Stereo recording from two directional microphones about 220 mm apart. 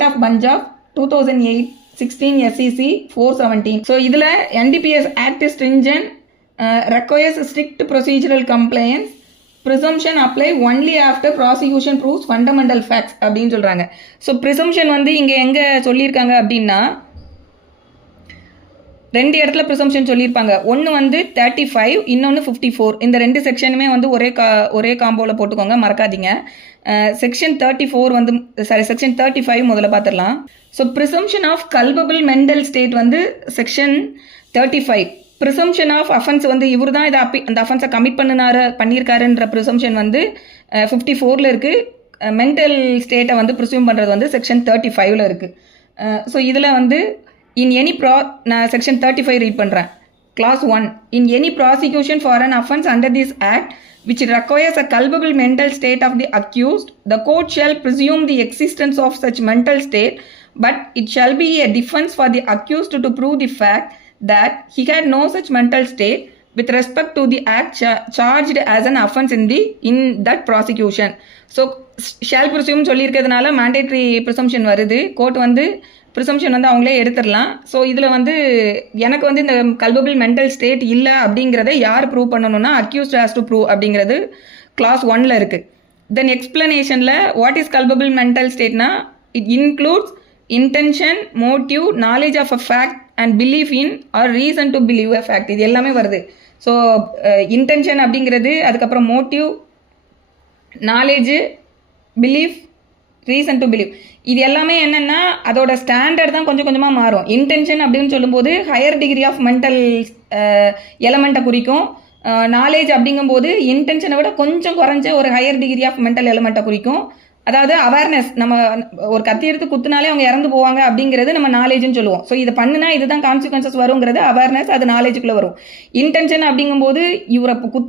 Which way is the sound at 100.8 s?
45° right (ahead or behind).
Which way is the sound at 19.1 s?
45° right (ahead or behind).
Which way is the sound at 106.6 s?
35° right (ahead or behind).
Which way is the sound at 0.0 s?
55° right (ahead or behind).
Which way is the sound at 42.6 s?
45° right (ahead or behind).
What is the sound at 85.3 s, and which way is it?
Speech, 50° right (ahead or behind).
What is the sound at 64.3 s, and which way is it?
Speech, 55° right (ahead or behind).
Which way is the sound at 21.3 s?
40° right (ahead or behind).